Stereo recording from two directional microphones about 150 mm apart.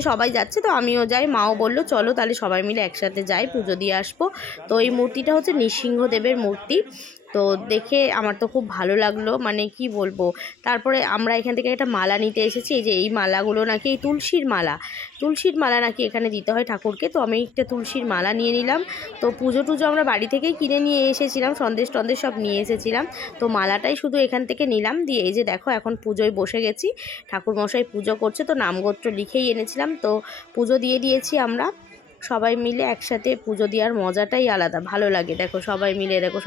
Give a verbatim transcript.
সবাই যাচ্ছে, তো আমিও যাই। মাও বললো চলো তাহলে সবাই মিলে একসাথে যাই, পুজো দিয়ে আসবো। তো এই মূর্তিটা হচ্ছে নৃসিংহদেবের মূর্তি। তো দেখে আমার তো খুব ভালো লাগলো, মানে কি বলবো। তারপরে আমরা এখান থেকে একটা মালা নিতে এসেছি। এই যে এই মালাগুলো নাকি এই তুলসীর মালা, তুলসীর মালা নাকি এখানে দিতে হয় ঠাকুরকে। তো আমি একটা তুলসীর মালা নিয়ে নিলাম। তো পুজো টুজো আমরা বাড়ি থেকেই কিনে নিয়ে এসেছিলাম, সন্দেশ টন্দেশ সব নিয়ে এসেছিলাম। তো মালাটাই শুধু এখান থেকে নিলাম। দিয়ে এই যে দেখো এখন পুজোয় বসে গেছি, ঠাকুর মশাই পুজো করছে। তো নামগোত্র লিখেই এনেছিলাম। তো পুজো দিয়ে দিয়েছি আমরা সবাই মিলে একসাথে। পুজো দেওয়ার মজাটাই আলাদা, ভালো লাগে। দেখো সবাই মিলে দেখো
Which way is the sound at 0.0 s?
20° left (ahead or behind).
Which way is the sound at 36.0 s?
15° left (ahead or behind).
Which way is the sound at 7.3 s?
15° left (ahead or behind).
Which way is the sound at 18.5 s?
20° left (ahead or behind).